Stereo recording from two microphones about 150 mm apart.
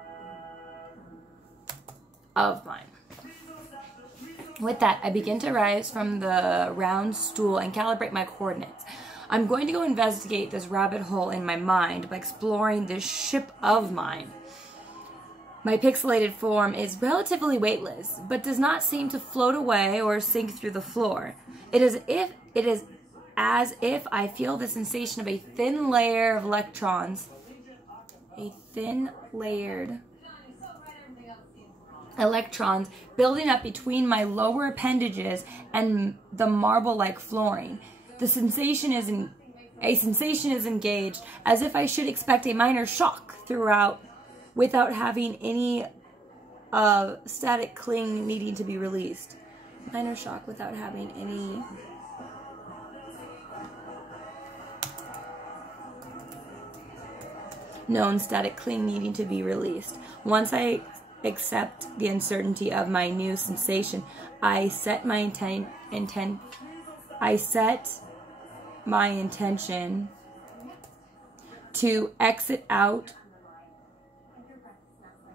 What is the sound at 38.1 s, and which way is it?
A woman's voice, 15° right (ahead or behind).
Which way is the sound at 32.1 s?
Centre (ahead or behind).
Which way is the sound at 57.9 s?
15° right (ahead or behind).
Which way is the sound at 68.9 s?
10° right (ahead or behind).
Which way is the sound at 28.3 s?
10° right (ahead or behind).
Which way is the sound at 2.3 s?
Centre (ahead or behind).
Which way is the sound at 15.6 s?
10° right (ahead or behind).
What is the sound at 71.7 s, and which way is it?
A woman's voice, 15° right (ahead or behind).